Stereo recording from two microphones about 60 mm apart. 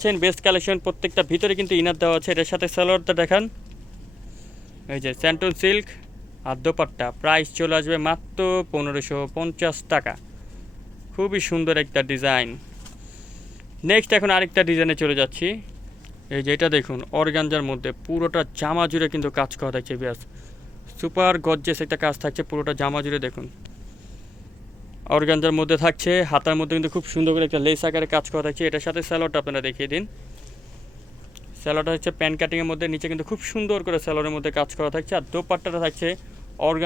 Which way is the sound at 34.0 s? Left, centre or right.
Left.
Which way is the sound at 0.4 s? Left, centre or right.
Right.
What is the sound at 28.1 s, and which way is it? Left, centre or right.
Speech, right.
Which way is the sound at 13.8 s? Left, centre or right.
Right.